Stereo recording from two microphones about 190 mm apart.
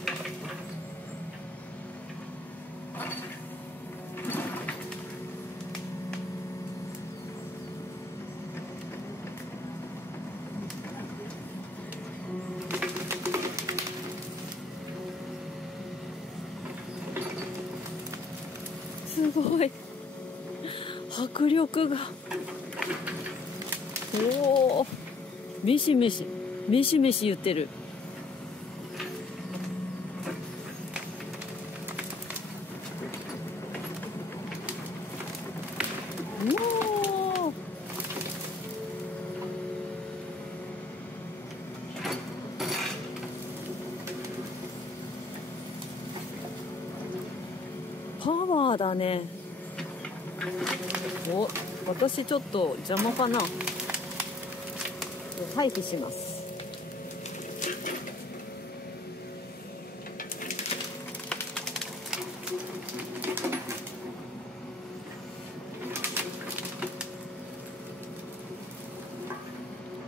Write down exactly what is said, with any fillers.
すごい迫力が。おお、メシメシメシメシ言ってる。おお、パワーだね。お、私ちょっと邪魔かな。廃棄します。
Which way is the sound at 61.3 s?
5° left (ahead or behind).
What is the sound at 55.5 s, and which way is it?
Speech, 25° left (ahead or behind).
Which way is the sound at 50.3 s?
5° left (ahead or behind).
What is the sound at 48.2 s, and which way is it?
Speech, 25° left (ahead or behind).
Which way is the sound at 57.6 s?
45° left (ahead or behind).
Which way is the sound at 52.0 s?
25° left (ahead or behind).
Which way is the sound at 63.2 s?
10° right (ahead or behind).